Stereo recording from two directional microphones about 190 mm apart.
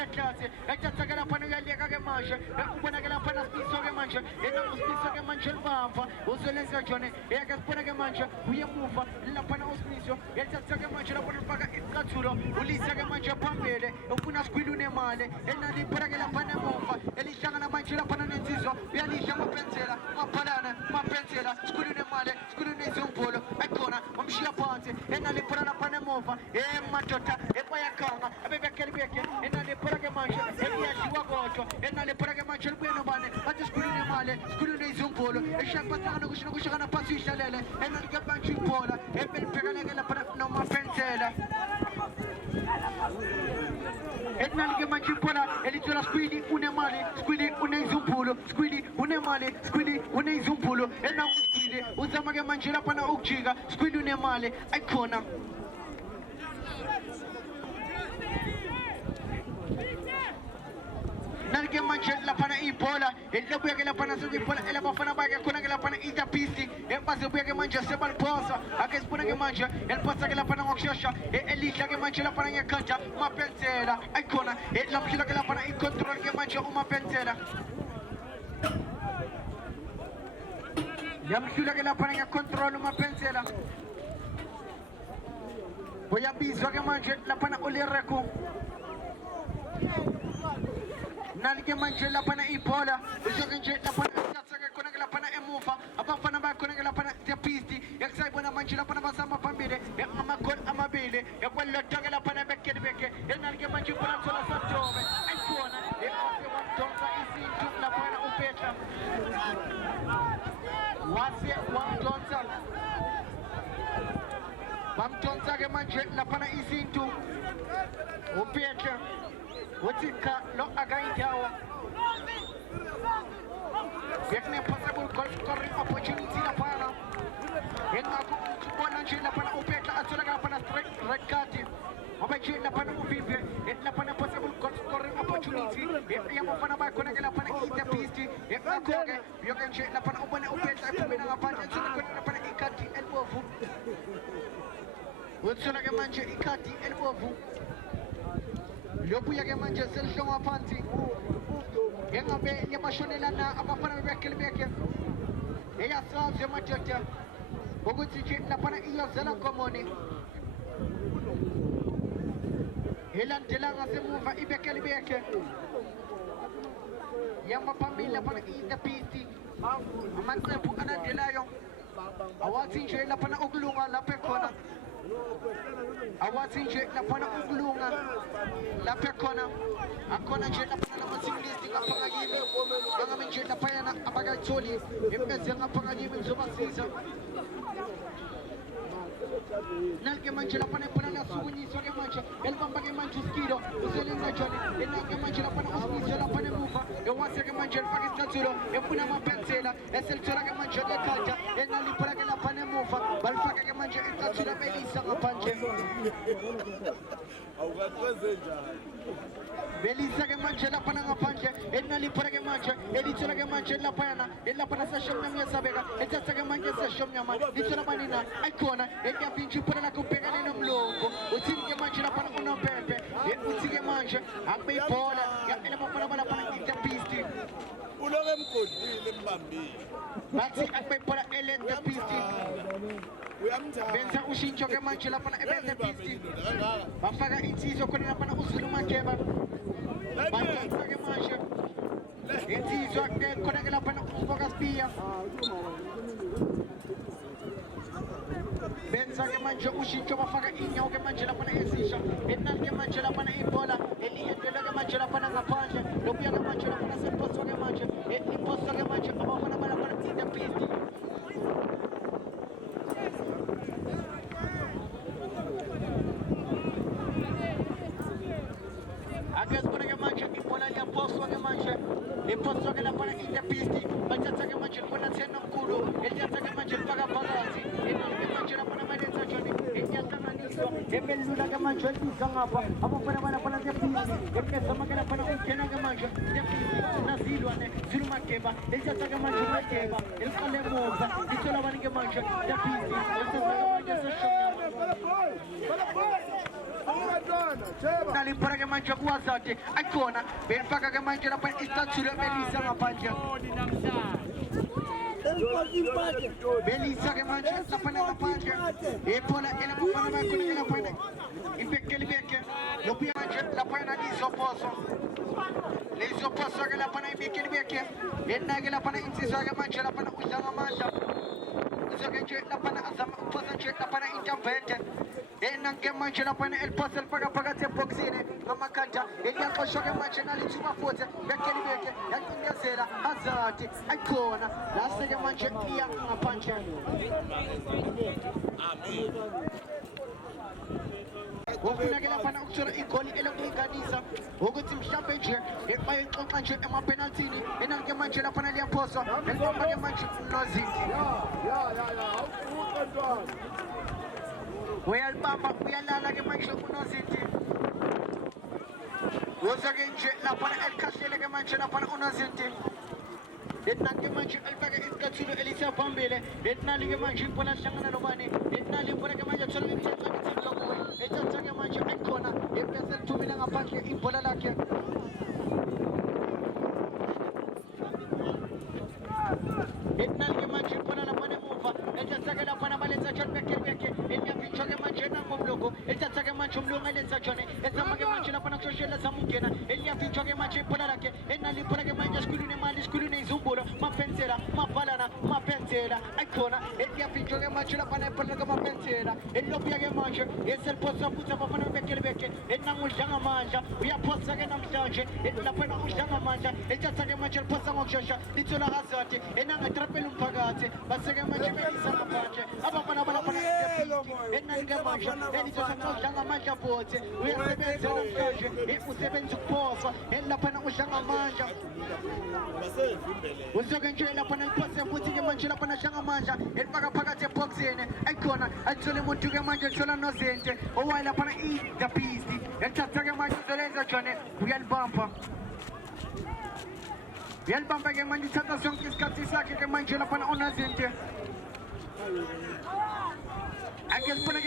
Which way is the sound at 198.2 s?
50° right (ahead or behind).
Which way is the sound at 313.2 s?
Centre (ahead or behind).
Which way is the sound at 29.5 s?
10° right (ahead or behind).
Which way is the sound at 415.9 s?
20° right (ahead or behind).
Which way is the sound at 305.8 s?
10° left (ahead or behind).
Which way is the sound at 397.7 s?
25° right (ahead or behind).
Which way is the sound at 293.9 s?
25° right (ahead or behind).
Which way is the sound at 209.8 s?
20° right (ahead or behind).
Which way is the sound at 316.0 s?
Centre (ahead or behind).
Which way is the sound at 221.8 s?
25° right (ahead or behind).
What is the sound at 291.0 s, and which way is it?
Speech, 15° right (ahead or behind).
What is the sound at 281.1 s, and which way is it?
Speech, 20° right (ahead or behind).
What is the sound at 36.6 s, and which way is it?
Speech, 10° right (ahead or behind).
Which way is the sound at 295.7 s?
25° right (ahead or behind).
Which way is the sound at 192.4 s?
30° right (ahead or behind).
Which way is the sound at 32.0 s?
50° right (ahead or behind).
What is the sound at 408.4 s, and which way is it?
Speech, 20° right (ahead or behind).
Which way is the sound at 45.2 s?
10° right (ahead or behind).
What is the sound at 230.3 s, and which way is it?
Speech, 25° right (ahead or behind).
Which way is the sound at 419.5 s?
40° right (ahead or behind).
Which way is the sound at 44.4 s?
10° right (ahead or behind).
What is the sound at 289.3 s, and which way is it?
Speech, 10° right (ahead or behind).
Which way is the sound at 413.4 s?
40° left (ahead or behind).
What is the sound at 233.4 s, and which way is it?
Speech, 35° right (ahead or behind).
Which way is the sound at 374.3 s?
30° right (ahead or behind).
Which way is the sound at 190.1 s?
25° right (ahead or behind).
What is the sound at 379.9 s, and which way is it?
Wind noise, 30° right (ahead or behind).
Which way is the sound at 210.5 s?
25° right (ahead or behind).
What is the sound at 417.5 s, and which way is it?
Speech, 20° right (ahead or behind).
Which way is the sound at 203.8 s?
40° right (ahead or behind).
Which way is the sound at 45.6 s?
10° right (ahead or behind).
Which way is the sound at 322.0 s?
5° left (ahead or behind).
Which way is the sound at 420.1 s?
20° right (ahead or behind).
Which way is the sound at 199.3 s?
25° right (ahead or behind).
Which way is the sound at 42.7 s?
15° left (ahead or behind).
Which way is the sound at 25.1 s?
10° right (ahead or behind).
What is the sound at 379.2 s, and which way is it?
Run, 15° right (ahead or behind).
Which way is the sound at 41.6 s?
15° left (ahead or behind).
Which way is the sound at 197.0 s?
25° right (ahead or behind).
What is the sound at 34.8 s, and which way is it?
Speech, 45° right (ahead or behind).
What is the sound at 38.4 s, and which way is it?
Speech, 10° right (ahead or behind).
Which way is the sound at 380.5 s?
30° right (ahead or behind).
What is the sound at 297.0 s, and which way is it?
A man's voice, 25° right (ahead or behind).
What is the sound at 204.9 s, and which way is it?
A man's voice, 20° right (ahead or behind).